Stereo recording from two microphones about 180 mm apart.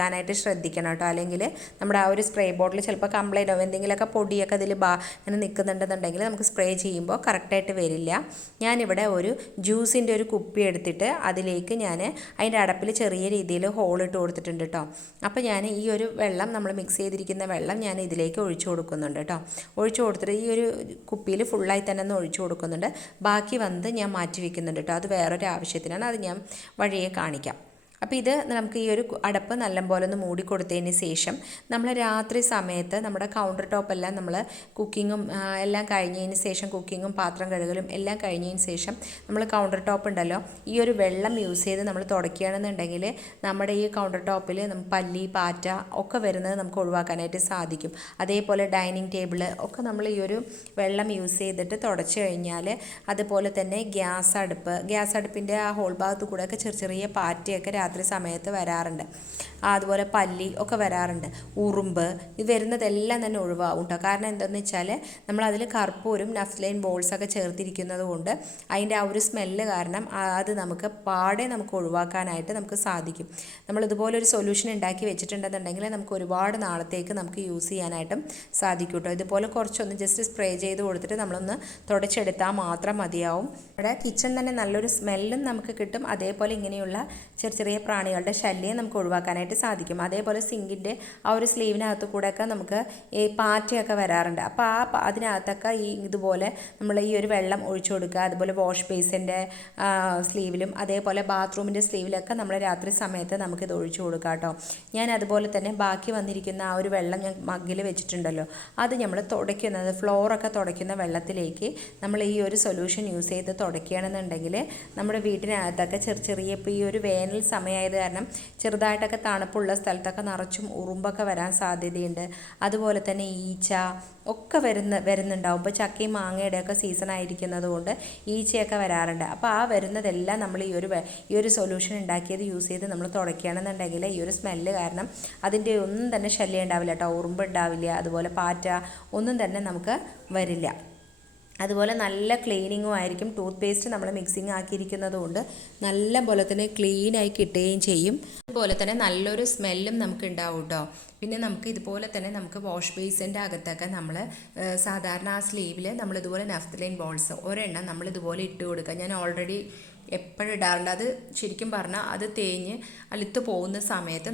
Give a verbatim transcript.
ാനായിട്ട് ശ്രദ്ധിക്കണം കേട്ടോ. അല്ലെങ്കിൽ നമ്മുടെ ആ ഒരു സ്പ്രേ ബോട്ടിൽ ചിലപ്പോൾ കംപ്ലൈൻറ്റ് ആവും, എന്തെങ്കിലുമൊക്കെ പൊടിയൊക്കെ അതിൽ ബാ ഇങ്ങനെ നിൽക്കുന്നുണ്ടെന്നുണ്ടെങ്കിൽ നമുക്ക് സ്പ്രേ ചെയ്യുമ്പോൾ കറക്റ്റായിട്ട് വരില്ല. ഞാനിവിടെ ഒരു ജ്യൂസിൻ്റെ ഒരു കുപ്പി എടുത്തിട്ട് അതിലേക്ക് ഞാൻ അതിൻ്റെ അടപ്പിൽ ചെറിയ രീതിയിൽ ഹോളിട്ട് കൊടുത്തിട്ടുണ്ട് കേട്ടോ. അപ്പോൾ ഞാൻ ഈ ഒരു വെള്ളം നമ്മൾ മിക്സ് ചെയ്തിരിക്കുന്ന വെള്ളം ഞാൻ ഇതിലേക്ക് ഒഴിച്ചു കൊടുക്കുന്നുണ്ട് കേട്ടോ. ഒഴിച്ചു കൊടുത്തിട്ട് ഈ ഒരു കുപ്പിയിൽ ഫുള്ളായി തന്നെ ഒന്ന് ഒഴിച്ചു കൊടുക്കുന്നുണ്ട്. ബാക്കി വന്ന് ഞാൻ മാറ്റി വയ്ക്കുന്നുണ്ട് കേട്ടോ. അത് വേറൊരു ആവശ്യത്തിനാണ്, അത് ഞാൻ വഴിയെ കാണിക്കാം. അപ്പോൾ ഇത് നമുക്ക് ഈ ഒരു അടപ്പ് നല്ലപോലെ ഒന്ന് മൂടി കൊടുത്തതിന് ശേഷം നമ്മൾ രാത്രി സമയത്ത് നമ്മുടെ കൗണ്ടർ ടോപ്പെല്ലാം നമ്മൾ കുക്കിങ്ങും എല്ലാം കഴിഞ്ഞതിന് ശേഷം കുക്കിങ്ങും പാത്രം കഴുകലും എല്ലാം കഴിഞ്ഞതിന് ശേഷം നമ്മൾ കൗണ്ടർ ടോപ്പ് ഉണ്ടല്ലോ, ഈ ഒരു വെള്ളം യൂസ് ചെയ്ത് നമ്മൾ തുടയ്ക്കുകയാണെന്നുണ്ടെങ്കിൽ നമ്മുടെ ഈ കൗണ്ടർ ടോപ്പിൽ പല്ലി പാറ്റ ഒക്കെ വരുന്നത് നമുക്ക് ഒഴിവാക്കാനായിട്ട് സാധിക്കും. അതേപോലെ ഡൈനിങ് ടേബിൾ ഒക്കെ നമ്മൾ ഈ ഒരു വെള്ളം യൂസ് ചെയ്തിട്ട് തുടച്ച് കഴിഞ്ഞാൽ, അതുപോലെ തന്നെ ഗ്യാസ് അടുപ്പ് ഗ്യാസ് അടുപ്പിൻ്റെ ആ ഹോൾ ഭാഗത്ത് കൂടെയൊക്കെ ചെറിയ ചെറിയ പാറ്റയൊക്കെ രാത്രി സമയത്ത് വരാറുണ്ട്. അതുപോലെ പല്ലി ഒക്കെ വരാറുണ്ട്, ഉറുമ്പ്, ഇത് വരുന്നതെല്ലാം തന്നെ ഒഴിവാകും കേട്ടോ. കാരണം എന്താണെന്ന് വെച്ചാൽ നമ്മളതിൽ കർപ്പൂരും നഫ്ലൈൻ ബോൾസൊക്കെ ചേർത്തിരിക്കുന്നത് കൊണ്ട് അതിൻ്റെ ആ ഒരു സ്മെല്ല് കാരണം അത് നമുക്ക് പാടെ നമുക്ക് ഒഴിവാക്കാനായിട്ട് നമുക്ക് സാധിക്കും. നമ്മളിതുപോലൊരു സൊല്യൂഷൻ ഉണ്ടാക്കി വെച്ചിട്ടുണ്ടെന്നുണ്ടെങ്കിൽ നമുക്ക് ഒരുപാട് നാളത്തേക്ക് നമുക്ക് യൂസ് ചെയ്യാനായിട്ടും സാധിക്കും കേട്ടോ. ഇതുപോലെ കുറച്ചൊന്ന് ജസ്റ്റ് സ്പ്രേ ചെയ്ത് കൊടുത്തിട്ട് നമ്മളൊന്ന് തുടച്ചെടുത്താൽ മാത്രം മതിയാവും. ഇവിടെ കിച്ചൺ തന്നെ നല്ലൊരു സ്മെല്ലും നമുക്ക് കിട്ടും. അതേപോലെ ഇങ്ങനെയുള്ള ചെറിയ ചെറിയ പ്രാണികളുടെ ശല്യം നമുക്ക് ഒഴിവാക്കാനായിട്ട് സാധിക്കും. അതേപോലെ സിങ്കിൻ്റെ ആ ഒരു സ്ലീവിനകത്ത് കൂടെയൊക്കെ നമുക്ക് ഈ പാറ്റയൊക്കെ വരാറുണ്ട്. അപ്പോൾ ആ അതിനകത്തൊക്കെ ഈ ഇതുപോലെ നമ്മൾ ഈ ഒരു വെള്ളം ഒഴിച്ചു കൊടുക്കുക. അതുപോലെ വാഷ് ബേസിൻ്റെ സ്ലീവിലും അതേപോലെ ബാത്റൂമിൻ്റെ സ്ലീവിലൊക്കെ നമ്മൾ രാത്രി സമയത്ത് നമുക്കിത് ഒഴിച്ചു കൊടുക്കാം കേട്ടോ. ഞാൻ അതുപോലെ തന്നെ ബാക്കി വന്നിരിക്കുന്ന ആ ഒരു വെള്ളം ഞാൻ മഗ്ഗിൽ വെച്ചിട്ടുണ്ടല്ലോ, അത് നമ്മൾ തുടയ്ക്കുന്നത് ഫ്ലോറൊക്കെ തുടയ്ക്കുന്ന വെള്ളത്തിലേക്ക് നമ്മൾ ഈ ഒരു സൊല്യൂഷൻ യൂസ് ചെയ്ത് തുടയ്ക്കുകയാണെന്നുണ്ടെങ്കിൽ നമ്മുടെ വീട്ടിനകത്തൊക്കെ ചെറിയ ചെറിയ ഇപ്പോൾ ഈ ഒരു വേനൽ സമയമായത് കാരണം ചെറുതായിട്ടൊക്കെ തണുപ്പുള്ള സ്ഥലത്തൊക്കെ നിറച്ചും ഉറുമ്പൊക്കെ വരാൻ സാധ്യതയുണ്ട്. അതുപോലെ തന്നെ ഈച്ച ഒക്കെ വരുന്ന വരുന്നുണ്ടാവും. ഇപ്പോൾ ചക്കയും മാങ്ങയുടെയൊക്കെ സീസൺ ആയിരിക്കുന്നത് കൊണ്ട് ഈച്ചയൊക്കെ വരാറുണ്ട്. അപ്പോൾ ആ വരുന്നതെല്ലാം നമ്മൾ ഈ ഒരു ഈ ഒരു സൊല്യൂഷൻ ഉണ്ടാക്കിയത് യൂസ് ചെയ്ത് നമ്മൾ തുടയ്ക്കുകയാണെന്നുണ്ടെങ്കിൽ ഈ ഒരു സ്മെല്ല് കാരണം അതിൻ്റെ ഒന്നും തന്നെ ശല്യം ഉണ്ടാവില്ല കേട്ടോ. ഉറുമ്പ് ഉണ്ടാവില്ല, അതുപോലെ പാറ്റ ഒന്നും തന്നെ നമുക്ക് വരില്ല. അതുപോലെ നല്ല ക്ലീനിങ്ങും ആയിരിക്കും. ടൂത്ത് പേസ്റ്റ് നമ്മൾ മിക്സിങ് ആക്കിയിരിക്കുന്നത് കൊണ്ട് നല്ല പോലെ തന്നെ ക്ലീനായി കിട്ടുകയും ചെയ്യും. അതുപോലെ തന്നെ നല്ലൊരു സ്മെല്ലും നമുക്ക് ഉണ്ടാവും കേട്ടോ. പിന്നെ നമുക്ക് ഇതുപോലെ തന്നെ നമുക്ക് വാഷ് ബേസിൻ്റെ അകത്തൊക്കെ നമ്മൾ സാധാരണ ആ സ്ലീവിൽ നമ്മളിതുപോലെ നഫ്തലൈൻ ബോൾസ് ഒരെണ്ണം നമ്മളിതുപോലെ ഇട്ട് കൊടുക്കുക. ഞാൻ ഓൾറെഡി എപ്പോഴും ഇടാറുണ്ട്. അത് ശരിക്കും പറഞ്ഞാൽ അത് തേഞ്ഞ് അലുത്ത് പോകുന്ന സമയത്ത്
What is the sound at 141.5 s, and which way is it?
A woman's voice, 10° left (ahead or behind).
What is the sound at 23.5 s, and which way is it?
A woman's voice, centre (ahead or behind).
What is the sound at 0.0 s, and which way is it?
A woman's voice, centre (ahead or behind).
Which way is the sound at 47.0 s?
5° right (ahead or behind).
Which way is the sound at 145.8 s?
40° left (ahead or behind).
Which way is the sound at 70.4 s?
Centre (ahead or behind).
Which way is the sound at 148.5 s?
20° left (ahead or behind).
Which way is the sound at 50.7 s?
5° left (ahead or behind).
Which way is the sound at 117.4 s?
10° left (ahead or behind).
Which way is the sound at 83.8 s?
20° left (ahead or behind).